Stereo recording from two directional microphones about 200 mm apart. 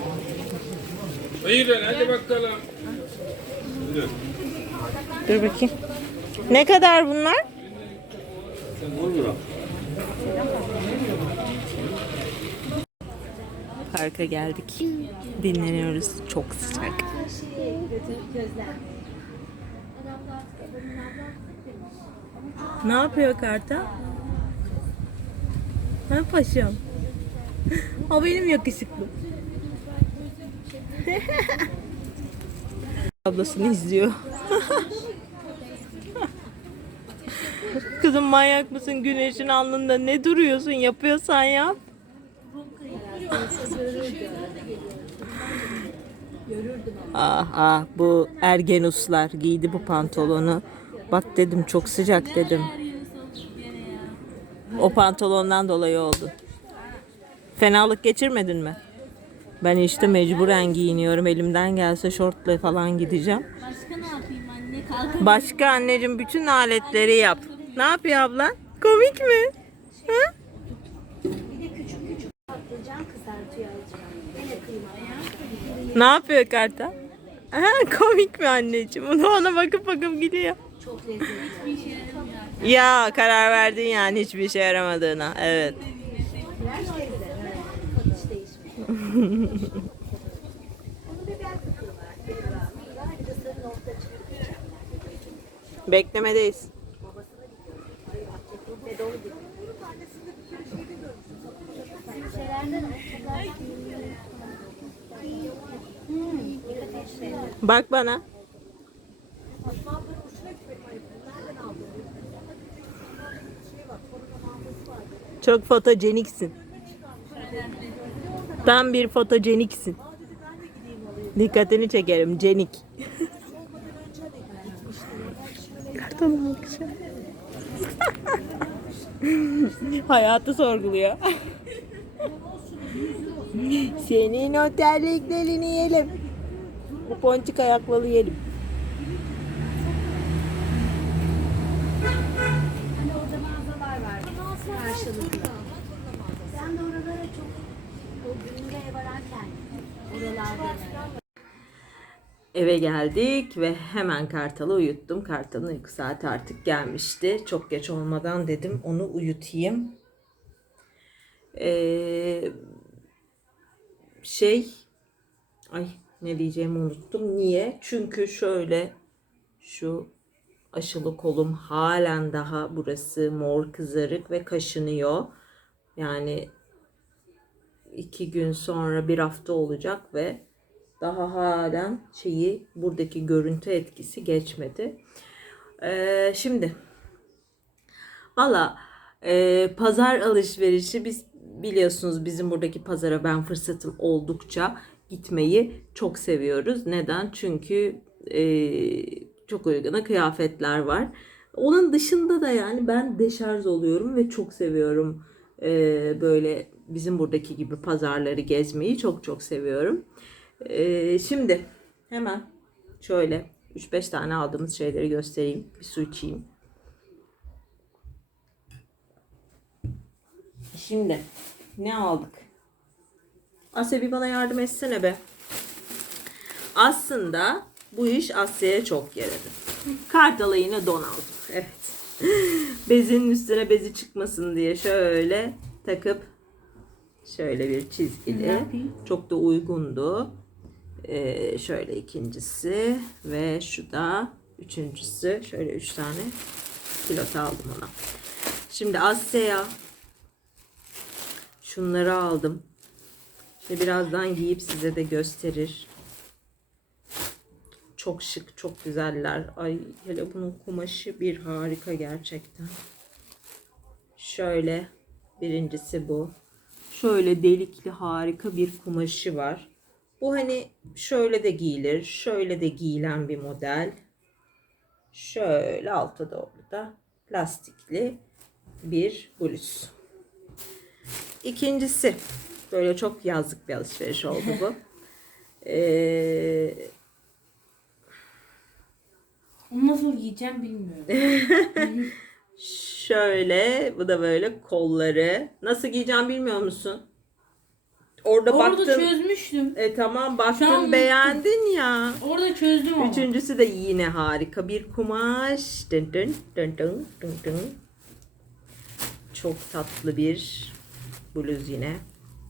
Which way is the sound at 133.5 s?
30° left (ahead or behind).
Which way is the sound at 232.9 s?
5° left (ahead or behind).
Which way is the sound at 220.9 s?
35° left (ahead or behind).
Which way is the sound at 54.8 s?
30° right (ahead or behind).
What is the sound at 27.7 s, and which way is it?
A woman's voice, 55° right (ahead or behind).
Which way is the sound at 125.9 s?
15° left (ahead or behind).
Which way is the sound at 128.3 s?
15° left (ahead or behind).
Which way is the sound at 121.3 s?
15° right (ahead or behind).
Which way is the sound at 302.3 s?
45° left (ahead or behind).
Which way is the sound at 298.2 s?
5° left (ahead or behind).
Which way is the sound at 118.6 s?
10° right (ahead or behind).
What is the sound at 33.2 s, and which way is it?
Speech, 20° right (ahead or behind).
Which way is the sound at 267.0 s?
5° left (ahead or behind).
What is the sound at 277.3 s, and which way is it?
A woman's voice, centre (ahead or behind).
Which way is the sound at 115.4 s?
15° right (ahead or behind).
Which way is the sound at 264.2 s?
10° left (ahead or behind).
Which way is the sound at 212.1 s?
25° left (ahead or behind).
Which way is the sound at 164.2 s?
5° left (ahead or behind).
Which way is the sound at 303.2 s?
5° left (ahead or behind).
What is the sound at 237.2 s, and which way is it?
Speech, 5° left (ahead or behind).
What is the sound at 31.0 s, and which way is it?
A woman's voice, 40° right (ahead or behind).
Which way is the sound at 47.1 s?
20° right (ahead or behind).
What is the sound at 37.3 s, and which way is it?
Speech, 25° right (ahead or behind).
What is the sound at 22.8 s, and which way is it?
Speech, 55° right (ahead or behind).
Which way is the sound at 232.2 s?
10° left (ahead or behind).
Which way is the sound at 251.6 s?
5° left (ahead or behind).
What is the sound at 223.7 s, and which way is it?
Speech, 15° left (ahead or behind).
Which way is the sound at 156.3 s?
10° left (ahead or behind).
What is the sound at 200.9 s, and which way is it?
Speech, 10° left (ahead or behind).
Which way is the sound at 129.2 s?
15° left (ahead or behind).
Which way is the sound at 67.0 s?
10° left (ahead or behind).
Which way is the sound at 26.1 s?
55° right (ahead or behind).